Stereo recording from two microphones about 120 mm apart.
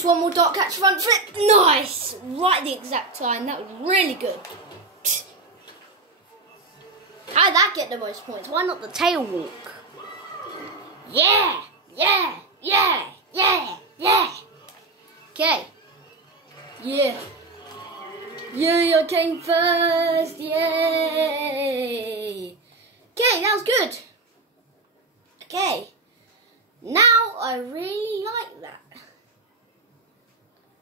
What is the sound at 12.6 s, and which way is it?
Speech, 20° right (ahead or behind).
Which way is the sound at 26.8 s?
25° right (ahead or behind).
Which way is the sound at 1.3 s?
65° right (ahead or behind).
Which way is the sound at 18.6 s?
20° right (ahead or behind).